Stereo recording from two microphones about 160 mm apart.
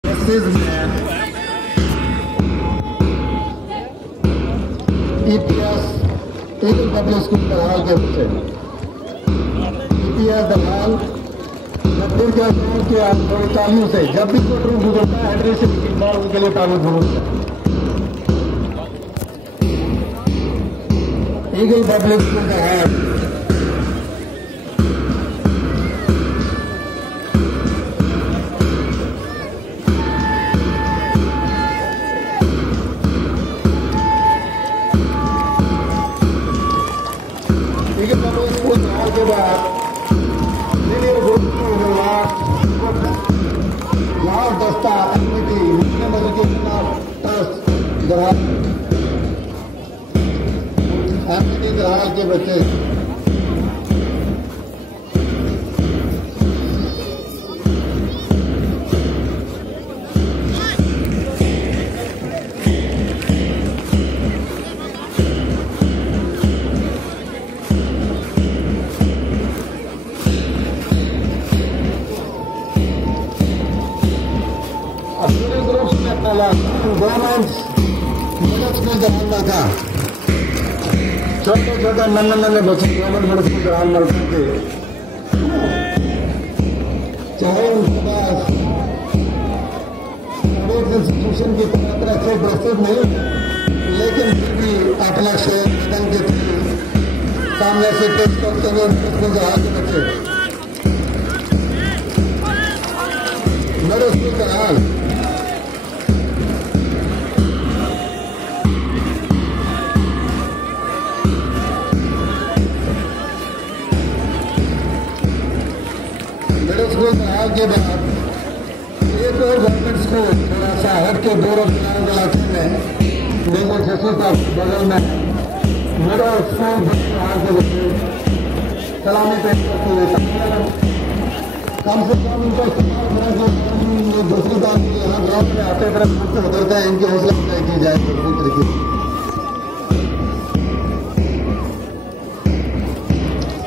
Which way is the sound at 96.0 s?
25° right (ahead or behind).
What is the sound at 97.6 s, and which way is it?
Speech, 25° right (ahead or behind).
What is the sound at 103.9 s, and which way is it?
Speech, 25° right (ahead or behind).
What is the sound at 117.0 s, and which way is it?
Music, 25° right (ahead or behind).